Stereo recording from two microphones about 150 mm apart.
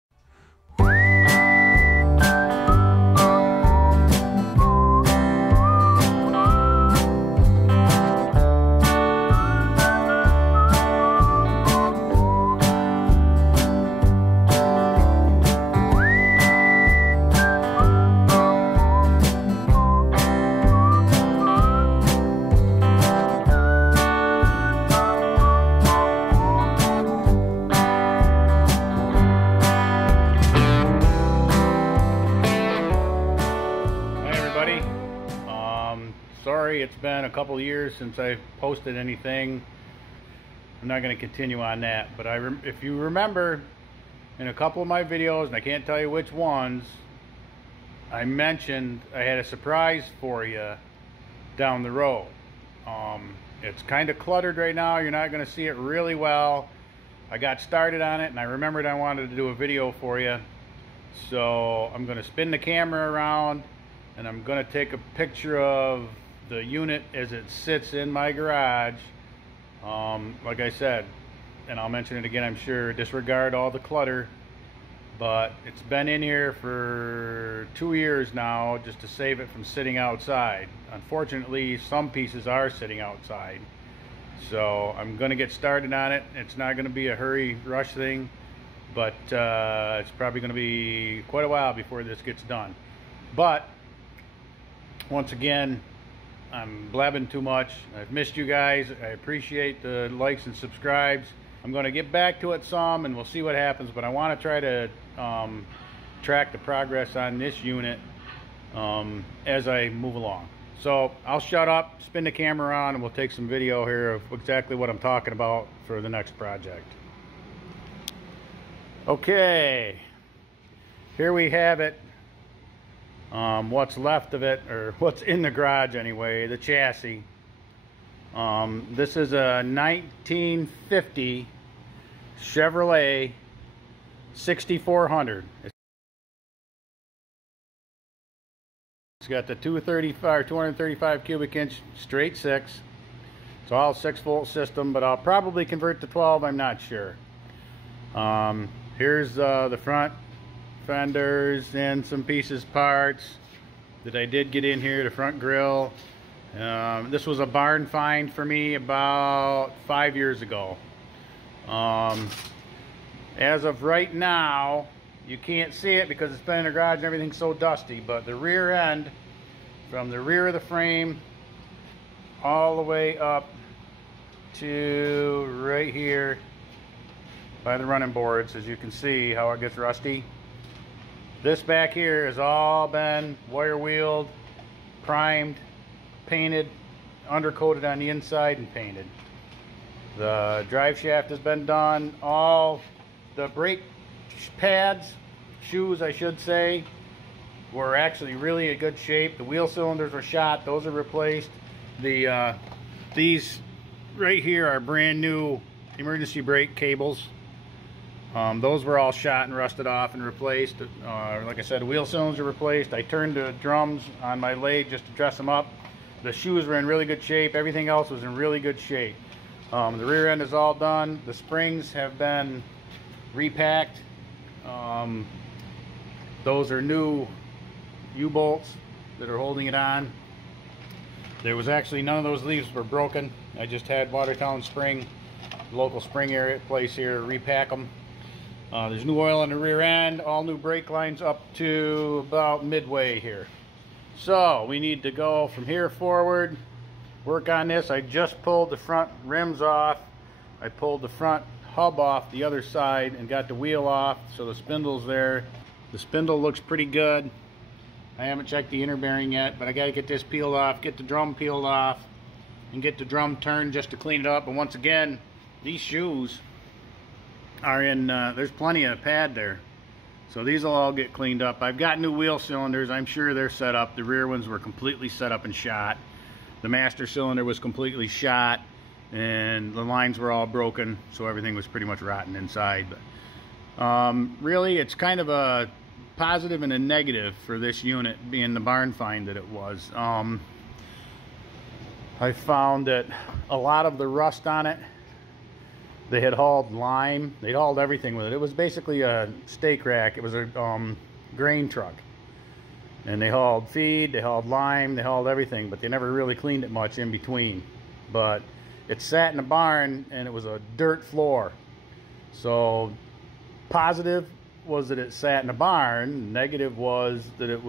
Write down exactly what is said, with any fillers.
Sorry, it's been a couple years since I posted anything. I'm not going to continue on that, but I rem if you remember in a couple of my videos, and I can't tell you which ones, I mentioned I had a surprise for you down the road. Um, it's kind of cluttered right now. You're not going to see it really well. I got started on it and I remembered I wanted to do a video for you, so I'm going to spin the camera around and I'm going to take a picture of the unit as it sits in my garage. Um, like I said, and I'll mention it again, I'm sure, disregard all the clutter, but it's been in here for two years now just to save it from sitting outside. Unfortunately, some pieces are sitting outside, so I'm going to get started on it. It's not going to be a hurry rush thing, but uh, it's probably going to be quite a while before this gets done. But once again, I'm blabbing too much. I've missed you guys. I appreciate the likes and subscribes. I'm going to get back to it some and we'll see what happens, but I want to try to um, track the progress on this unit um, as I move along. So I'll shut up, spin the camera on, and we'll take some video here of exactly what I'm talking about for the next project. Okay, here we have it. Um, what's left of it, or what's in the garage anyway, the chassis. Um, this is a nineteen fifty Chevrolet sixty-four hundred. It's got the two thirty-five, two thirty-five cubic inch straight six. It's all six volt system, but I'll probably convert to twelve, I'm not sure. Um, here's uh, the front fenders and some pieces, parts that I did get in here. The front grille, um, this was a barn find for me about five years ago. Um, as of right now, you can't see it because it's been in the garage and everything's so dusty, but the rear end, from the rear of the frame all the way up to right here by the running boards. As you can see how it gets rusty. This back here has all been wire wheeled, primed, painted, undercoated on the inside and painted. The drive shaft has been done. All the brake pads, shoes I should say, were actually really in good shape. The wheel cylinders were shot, those are replaced. The uh, these right here are brand new emergency brake cables. Um, those were all shot and rusted off and replaced. Uh, like I said, the wheel cylinders are replaced. I turned the drums on my lathe just to dress them up. The shoes were in really good shape. Everything else was in really good shape. Um, the rear end is all done. The springs have been repacked. Um, those are new U-bolts that are holding it on. There was actually none of those leaves were broken. I just had Watertown Spring, local spring area place here, repack them. Uh, there's new oil on the rear end, all new brake lines up to about midway here. So we need to go from here forward, work on this. I just pulled the front rims off. I pulled the front hub off the other side and got the wheel off, so the spindle's there. The spindle looks pretty good. I haven't checked the inner bearing yet, but I got to get this peeled off, get the drum peeled off, and get the drum turned just to clean it up. And once again, these shoes are in, uh, there's plenty of pad there. So these will all get cleaned up. I've got new wheel cylinders. I'm sure they're set up. The rear ones were completely set up and shot. The master cylinder was completely shot, and the lines were all broken, so everything was pretty much rotten inside. But um, really, it's kind of a positive and a negative for this unit being the barn find that it was. Um, I found that a lot of the rust on it, they had hauled lime, they'd hauled everything with it. It was basically a stake rack. It was a um, grain truck. And they hauled feed, they hauled lime, they hauled everything, but they never really cleaned it much in between. But it sat in the barn and it was a dirt floor. So positive was that it sat in a barn, negative was that it was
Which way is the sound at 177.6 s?
20° left (ahead or behind).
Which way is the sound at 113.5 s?
15° left (ahead or behind).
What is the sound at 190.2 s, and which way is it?
Speech, 20° left (ahead or behind).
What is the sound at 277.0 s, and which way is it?
A man's voice, 35° left (ahead or behind).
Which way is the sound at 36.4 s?
10° left (ahead or behind).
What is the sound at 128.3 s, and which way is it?
Speech, 15° left (ahead or behind).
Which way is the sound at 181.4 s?
15° left (ahead or behind).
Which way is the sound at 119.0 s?
15° left (ahead or behind).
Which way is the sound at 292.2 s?
20° left (ahead or behind).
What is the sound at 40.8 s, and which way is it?
Speech, 15° left (ahead or behind).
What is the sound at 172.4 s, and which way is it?
Speech, 25° left (ahead or behind).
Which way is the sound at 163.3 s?
15° left (ahead or behind).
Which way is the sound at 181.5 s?
15° left (ahead or behind).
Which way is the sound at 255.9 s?
40° left (ahead or behind).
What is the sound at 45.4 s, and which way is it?
Speech, 15° left (ahead or behind).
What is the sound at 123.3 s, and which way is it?
Speech, 10° left (ahead or behind).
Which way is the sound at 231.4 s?
35° left (ahead or behind).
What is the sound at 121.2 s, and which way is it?
Speech, 15° left (ahead or behind).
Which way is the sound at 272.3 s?
15° left (ahead or behind).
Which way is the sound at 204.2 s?
25° left (ahead or behind).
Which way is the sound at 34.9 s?
Centre (ahead or behind).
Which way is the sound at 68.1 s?
10° left (ahead or behind).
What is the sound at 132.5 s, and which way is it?
Speech, 15° left (ahead or behind).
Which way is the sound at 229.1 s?
20° left (ahead or behind).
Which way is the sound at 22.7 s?
Centre (ahead or behind).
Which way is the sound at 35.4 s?
10° left (ahead or behind).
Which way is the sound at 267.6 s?
20° left (ahead or behind).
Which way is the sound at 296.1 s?
20° left (ahead or behind).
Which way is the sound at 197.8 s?
15° left (ahead or behind).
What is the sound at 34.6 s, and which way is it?
Music, 10° left (ahead or behind).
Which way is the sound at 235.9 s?
30° left (ahead or behind).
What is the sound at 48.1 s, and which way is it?
Speech, 10° left (ahead or behind).